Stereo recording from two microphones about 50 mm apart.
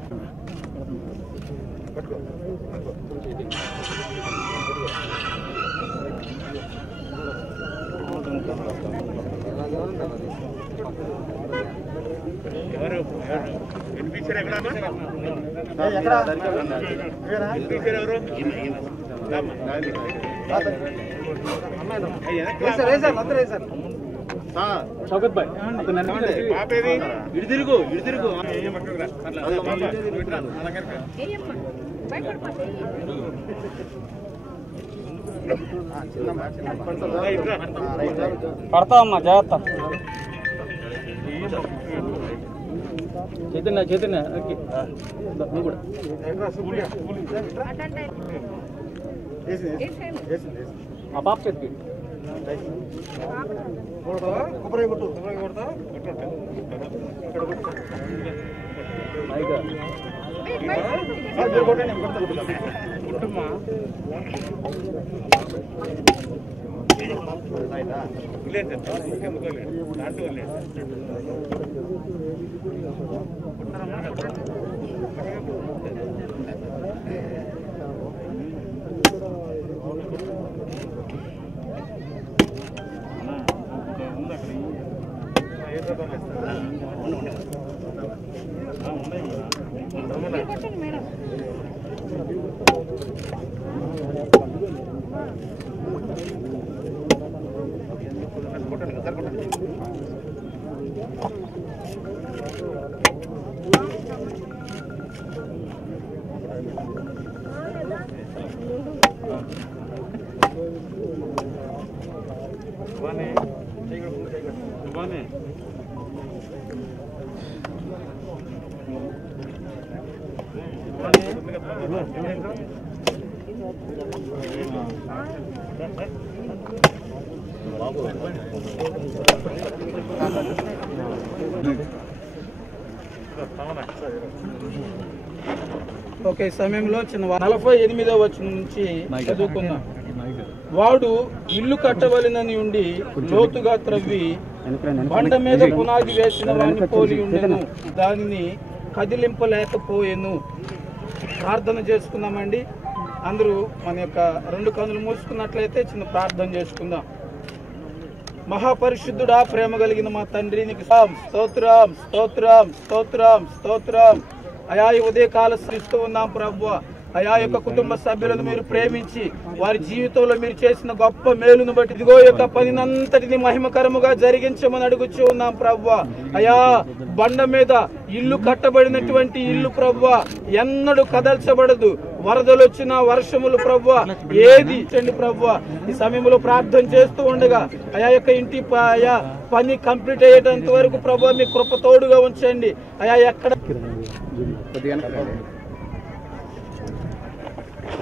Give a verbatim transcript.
వినిపించారు ఎక్కడ వినిపించారు ఎవరు షౌకత్ భాయ్ పాపేది ఇటు తిరుగు ఇటు తిరుగు పడతావమ్మా జాగ్రత్త చైతన్య చైతన్య నువ్వు కూడా ఆ పాప చేతికి ఓకే సమయంలో చిన్న నలభై ఎనిమిదవ వచనం నుంచి చదువుకుందాం. వాడు ఇల్లు కట్టవలెనని ఉండి లోతుగా త్రవ్వి బండ మీద పునాది వేసిన వాడిని పోలి ఉండెను, దానిని కదిలింపలేకపోయేను. ప్రార్థన చేసుకుందామండి. అందరూ మన యొక్క రెండు కన్నులు మూసుకున్నట్లయితే చిన్న ప్రార్థన చేసుకుందాం. మహాపరిశుద్ధుడా, ప్రేమ కలిగిన మా తండ్రి, నీకు స్తోత్రం స్తోత్రం స్తోత్రం స్తోత్రం. అయా ఈ ఉదయకాల స్థిస్తూ ఉన్నాం ప్రభువా. అయా యొక్క కుటుంబ సభ్యులను మీరు ప్రేమించి వారి జీవితంలో మీరు చేసిన గొప్ప మేలును బట్టి ఇదిగో యొక్క పనినంతటిని మహిమకరముగా జరిగించమని అడుగుచూ ఉన్నాం ప్రభువా. అయా బండ మీద ఇల్లు కట్టబడినటువంటి ఇల్లు ప్రభువా ఎన్నడూ కదల్చబడదు. వరదలు వచ్చిన వర్షములు ప్రభువా ఏది ఇచ్చండి ప్రభువా. ఈ సమయంలో ప్రార్థన చేస్తూ ఉండగా అయా యొక్క ఇంటి అయా పని కంప్లీట్ అయ్యేటంత వరకు ప్రభువా మీ కృప తోడుగా ఉంచండి. అయా ఎక్కడ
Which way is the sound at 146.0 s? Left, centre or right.
Right.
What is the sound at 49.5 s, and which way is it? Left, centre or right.
Speech, centre.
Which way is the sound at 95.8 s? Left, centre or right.
Centre.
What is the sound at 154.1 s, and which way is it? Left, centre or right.
Speech, centre.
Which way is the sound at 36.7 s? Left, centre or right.
Centre.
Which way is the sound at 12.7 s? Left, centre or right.
Centre.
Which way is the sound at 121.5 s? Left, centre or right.
Centre.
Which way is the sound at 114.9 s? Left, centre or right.
Centre.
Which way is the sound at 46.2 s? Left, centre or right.
Centre.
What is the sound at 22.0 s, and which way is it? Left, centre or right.
A man's voice, centre.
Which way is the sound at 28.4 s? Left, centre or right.
Centre.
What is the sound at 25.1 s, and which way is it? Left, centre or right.
A man's voice, right.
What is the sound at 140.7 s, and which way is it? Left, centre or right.
A man's voice, centre.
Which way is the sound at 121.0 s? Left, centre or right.
Centre.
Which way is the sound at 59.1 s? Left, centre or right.
Centre.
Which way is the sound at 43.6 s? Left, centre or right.
Right.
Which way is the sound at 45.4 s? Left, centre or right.
Right.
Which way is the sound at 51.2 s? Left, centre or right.
Right.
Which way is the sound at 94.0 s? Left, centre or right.
Centre.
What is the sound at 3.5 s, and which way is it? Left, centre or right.
Music, centre.